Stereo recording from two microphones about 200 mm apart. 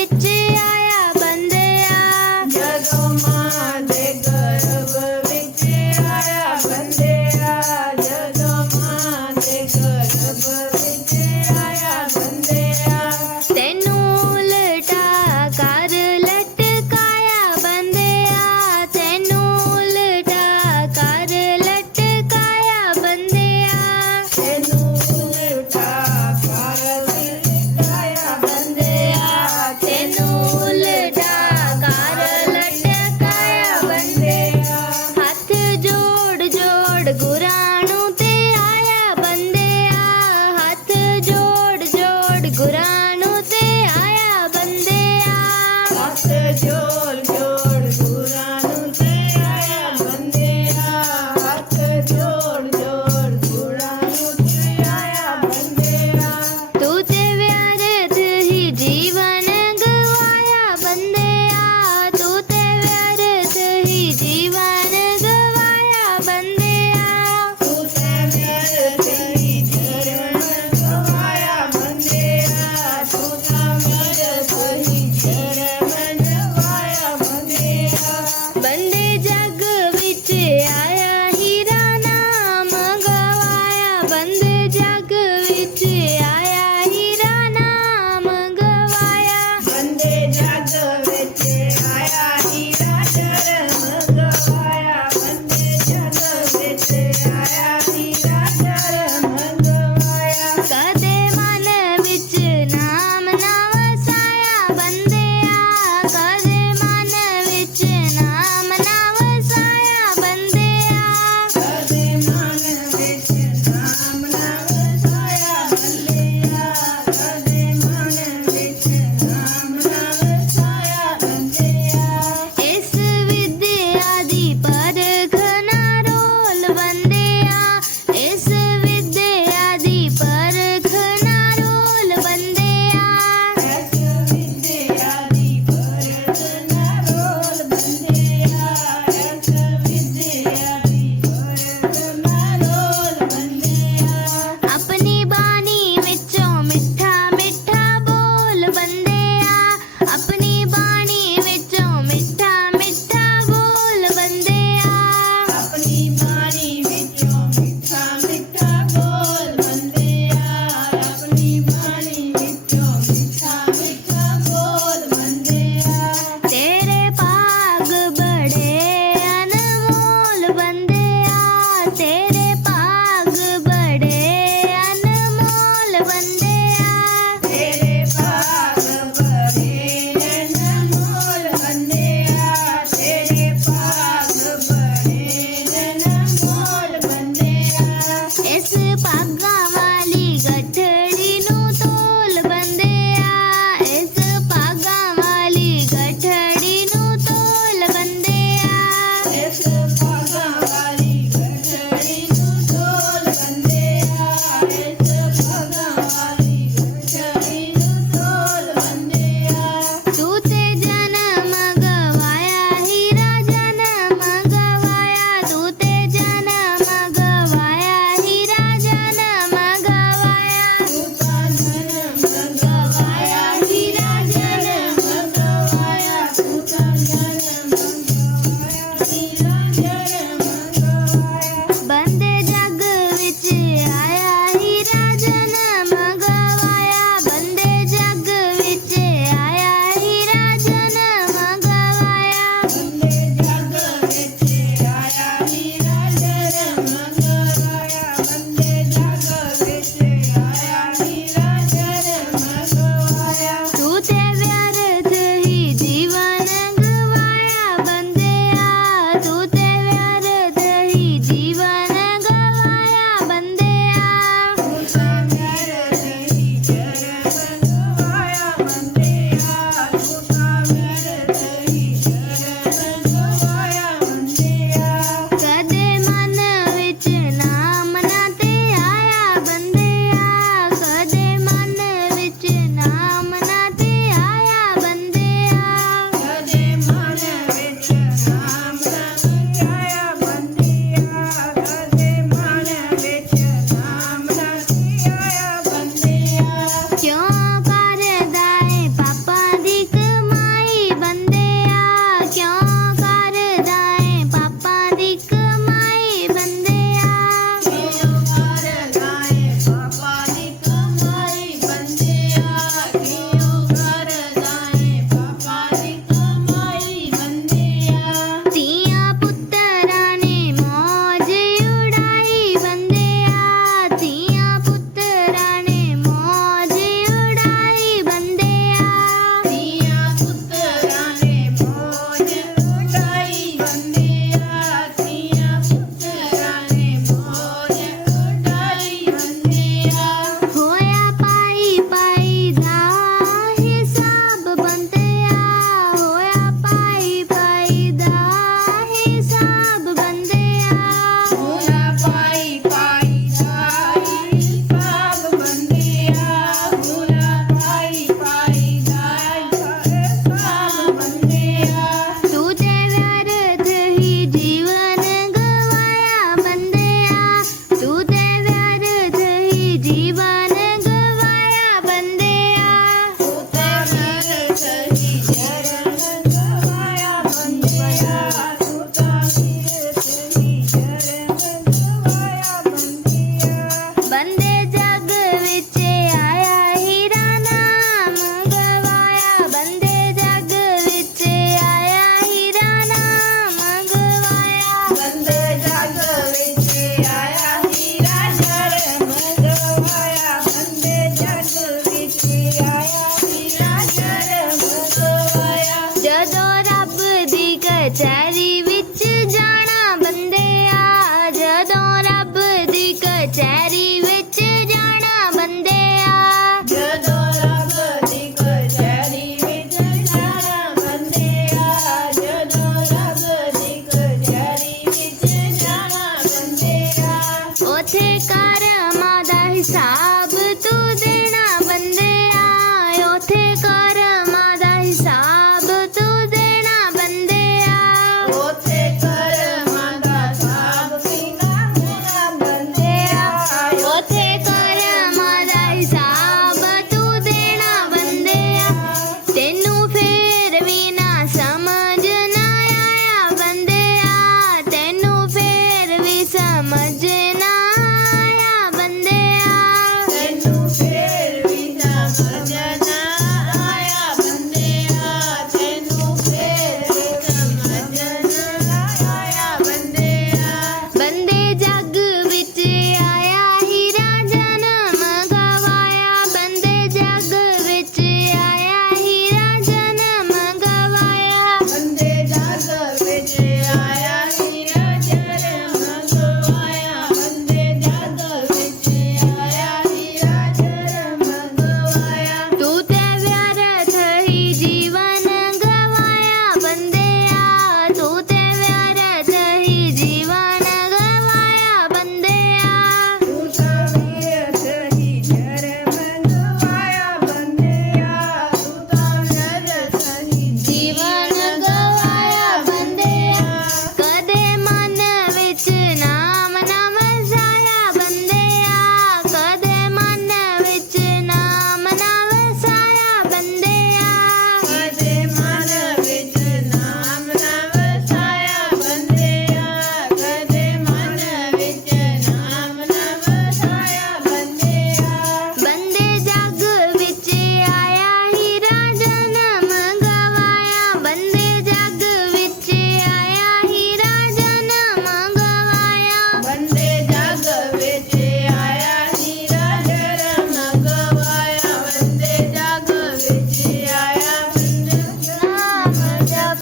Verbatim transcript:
कचहरी विच जाना बंदिया, जदों रब दी कचहरी विच जाना बंदिया, जदों रब दी कचहरी विच जाना बंदिया, जदों रब दी कचहरी विच जाना बंदिया, ओथे कर्मां दा हिसाब तू देना बंदिया, ओथे कर्मां दा हिसाब तू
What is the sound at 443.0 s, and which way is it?
Music, 10° right (ahead or behind).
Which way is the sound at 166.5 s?
50° right (ahead or behind).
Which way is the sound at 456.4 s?
55° right (ahead or behind).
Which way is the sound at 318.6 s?
50° right (ahead or behind).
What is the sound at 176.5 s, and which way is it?
Music, 45° right (ahead or behind).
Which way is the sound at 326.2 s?
45° right (ahead or behind).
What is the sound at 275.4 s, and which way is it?
Music, 45° right (ahead or behind).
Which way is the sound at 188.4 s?
50° right (ahead or behind).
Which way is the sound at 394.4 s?
50° right (ahead or behind).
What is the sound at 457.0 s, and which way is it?
Music, 55° right (ahead or behind).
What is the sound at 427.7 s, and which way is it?
Music, 55° right (ahead or behind).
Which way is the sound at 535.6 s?
55° right (ahead or behind).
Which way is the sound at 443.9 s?
35° right (ahead or behind).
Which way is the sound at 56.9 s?
45° right (ahead or behind).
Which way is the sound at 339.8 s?
25° right (ahead or behind).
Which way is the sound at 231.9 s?
45° right (ahead or behind).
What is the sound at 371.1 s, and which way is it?
Music, 45° right (ahead or behind).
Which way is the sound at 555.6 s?
10° right (ahead or behind).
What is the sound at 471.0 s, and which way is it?
Music, 45° right (ahead or behind).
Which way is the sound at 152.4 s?
55° right (ahead or behind).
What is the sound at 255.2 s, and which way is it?
Music, 50° right (ahead or behind).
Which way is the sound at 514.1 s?
50° right (ahead or behind).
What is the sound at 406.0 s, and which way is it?
Music, 50° right (ahead or behind).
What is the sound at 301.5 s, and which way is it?
Music, 50° right (ahead or behind).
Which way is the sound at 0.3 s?
45° right (ahead or behind).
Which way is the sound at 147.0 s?
50° right (ahead or behind).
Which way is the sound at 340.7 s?
45° right (ahead or behind).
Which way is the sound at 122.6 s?
45° right (ahead or behind).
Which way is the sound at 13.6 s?
40° right (ahead or behind).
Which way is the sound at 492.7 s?
55° right (ahead or behind).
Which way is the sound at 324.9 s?
40° right (ahead or behind).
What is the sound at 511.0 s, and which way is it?
Music, 20° right (ahead or behind).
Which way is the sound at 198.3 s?
50° right (ahead or behind).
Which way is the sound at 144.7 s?
50° right (ahead or behind).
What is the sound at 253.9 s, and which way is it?
Music, 50° right (ahead or behind).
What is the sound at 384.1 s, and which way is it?
Music, 50° right (ahead or behind).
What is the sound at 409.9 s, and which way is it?
Music, 40° right (ahead or behind).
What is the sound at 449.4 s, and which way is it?
Music, 55° right (ahead or behind).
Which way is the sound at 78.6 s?
35° right (ahead or behind).